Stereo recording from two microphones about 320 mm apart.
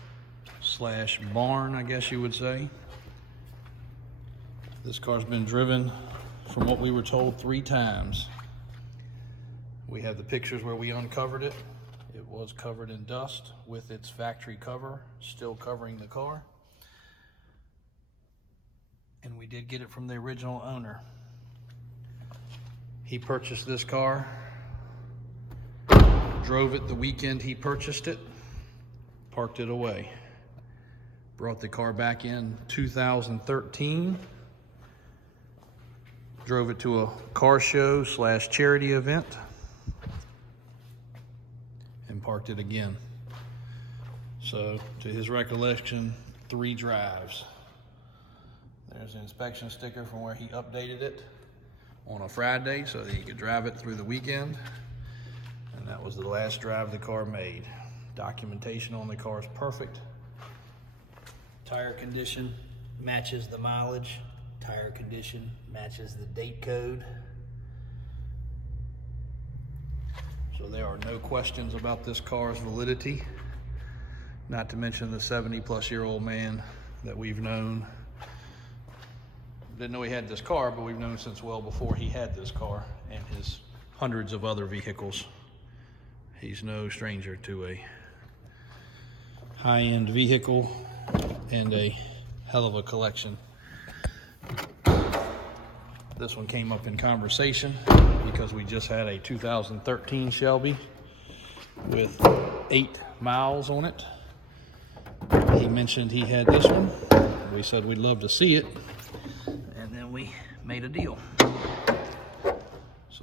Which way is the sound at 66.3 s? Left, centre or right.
Centre.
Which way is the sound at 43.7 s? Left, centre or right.
Centre.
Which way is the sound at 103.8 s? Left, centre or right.
Centre.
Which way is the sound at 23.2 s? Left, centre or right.
Centre.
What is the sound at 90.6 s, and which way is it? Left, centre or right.
Speech, right.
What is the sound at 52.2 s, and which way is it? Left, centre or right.
Speech, centre.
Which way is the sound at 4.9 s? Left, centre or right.
Centre.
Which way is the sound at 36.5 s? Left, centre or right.
Centre.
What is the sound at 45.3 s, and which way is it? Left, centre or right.
Speech, centre.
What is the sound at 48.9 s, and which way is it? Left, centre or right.
Speech, centre.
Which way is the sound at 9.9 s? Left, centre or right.
Centre.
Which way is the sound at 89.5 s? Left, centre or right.
Centre.